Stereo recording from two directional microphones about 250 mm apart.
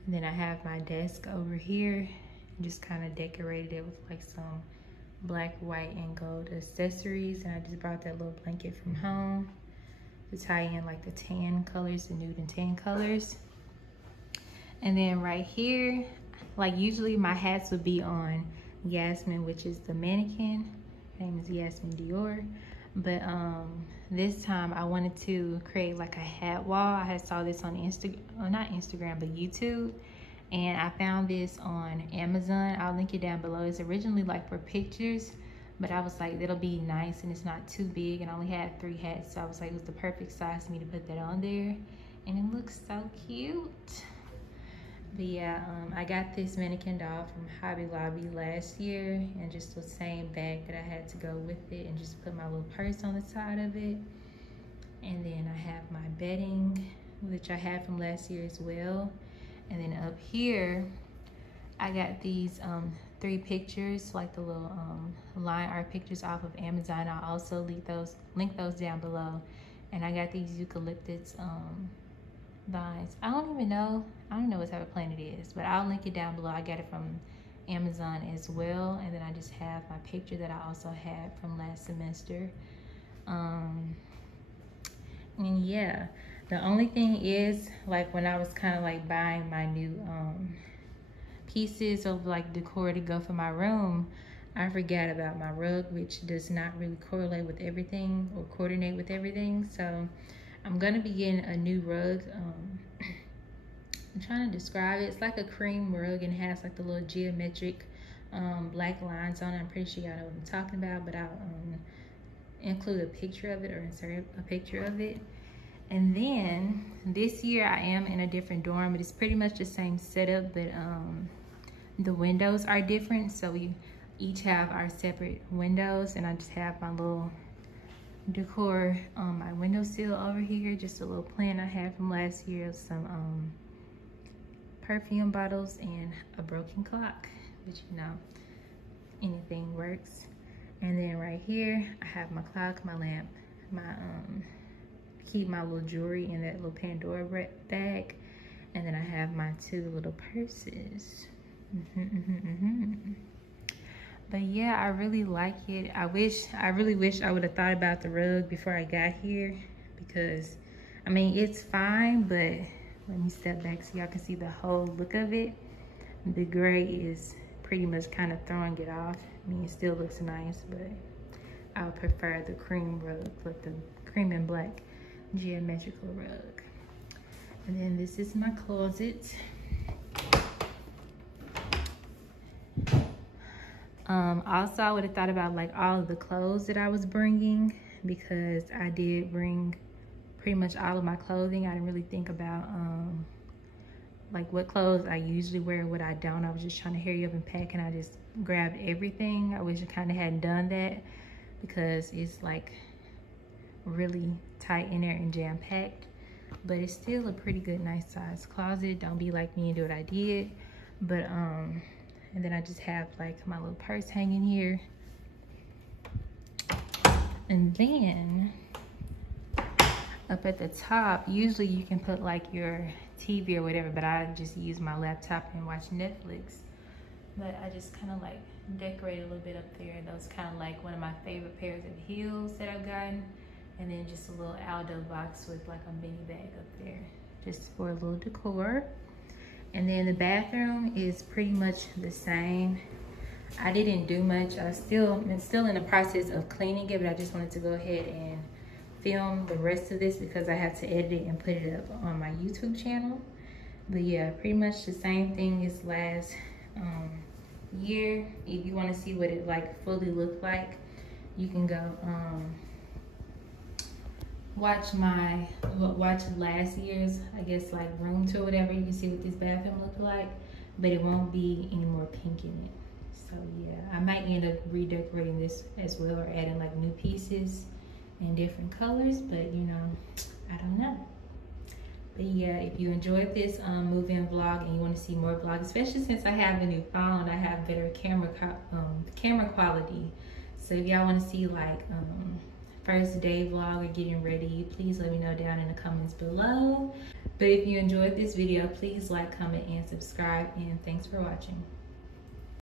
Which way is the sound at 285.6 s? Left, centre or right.
Right.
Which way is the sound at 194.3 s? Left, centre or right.
Centre.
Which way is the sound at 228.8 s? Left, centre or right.
Centre.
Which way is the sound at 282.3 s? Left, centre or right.
Right.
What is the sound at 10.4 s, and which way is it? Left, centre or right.
A woman's voice, centre.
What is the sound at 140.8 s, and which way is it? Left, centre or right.
A woman's voice, centre.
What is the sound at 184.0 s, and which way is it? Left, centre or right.
Speech, centre.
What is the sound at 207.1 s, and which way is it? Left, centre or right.
A woman's voice, centre.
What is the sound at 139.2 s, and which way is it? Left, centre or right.
A woman's voice, centre.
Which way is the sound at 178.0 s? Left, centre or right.
Centre.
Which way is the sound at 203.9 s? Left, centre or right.
Centre.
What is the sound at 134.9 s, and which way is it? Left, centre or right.
A woman's voice, centre.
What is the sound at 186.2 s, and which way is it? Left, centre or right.
A woman's voice, centre.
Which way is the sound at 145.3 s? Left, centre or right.
Centre.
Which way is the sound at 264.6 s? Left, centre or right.
Right.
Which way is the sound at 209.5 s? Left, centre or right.
Centre.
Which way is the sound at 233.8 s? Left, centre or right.
Centre.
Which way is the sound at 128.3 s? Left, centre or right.
Centre.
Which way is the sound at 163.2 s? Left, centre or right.
Centre.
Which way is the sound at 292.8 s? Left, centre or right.
Right.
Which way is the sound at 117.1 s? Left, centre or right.
Centre.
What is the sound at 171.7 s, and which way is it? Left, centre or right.
Speech, centre.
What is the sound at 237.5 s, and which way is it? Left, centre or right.
A woman's voice, centre.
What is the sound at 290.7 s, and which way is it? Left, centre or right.
A woman's voice, right.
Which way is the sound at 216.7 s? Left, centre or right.
Centre.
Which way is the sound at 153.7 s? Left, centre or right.
Centre.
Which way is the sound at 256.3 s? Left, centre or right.
Centre.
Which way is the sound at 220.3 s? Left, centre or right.
Centre.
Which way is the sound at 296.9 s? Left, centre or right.
Right.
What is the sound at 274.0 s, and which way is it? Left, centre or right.
A woman's voice, right.